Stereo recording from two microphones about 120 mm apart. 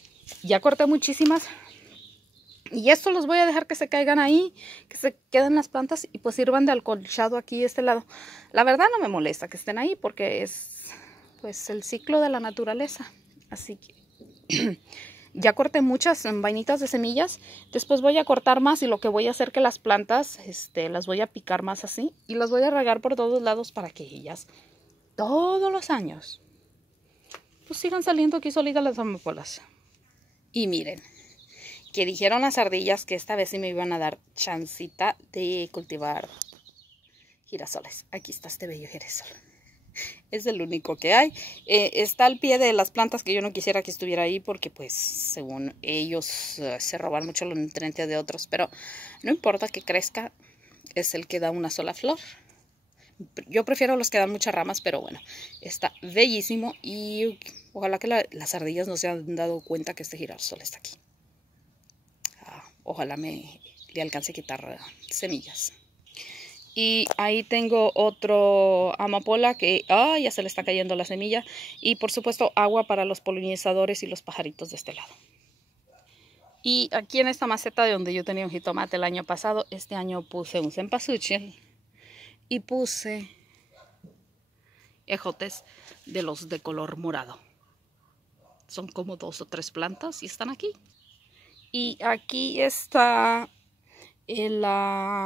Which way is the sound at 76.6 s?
Centre (ahead or behind).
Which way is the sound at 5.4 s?
Centre (ahead or behind).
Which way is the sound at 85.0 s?
5° left (ahead or behind).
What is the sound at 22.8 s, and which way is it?
Speech, 5° left (ahead or behind).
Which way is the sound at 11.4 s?
25° left (ahead or behind).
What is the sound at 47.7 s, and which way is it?
Speech, 5° left (ahead or behind).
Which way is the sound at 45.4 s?
10° left (ahead or behind).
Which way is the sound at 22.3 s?
30° left (ahead or behind).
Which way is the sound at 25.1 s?
25° left (ahead or behind).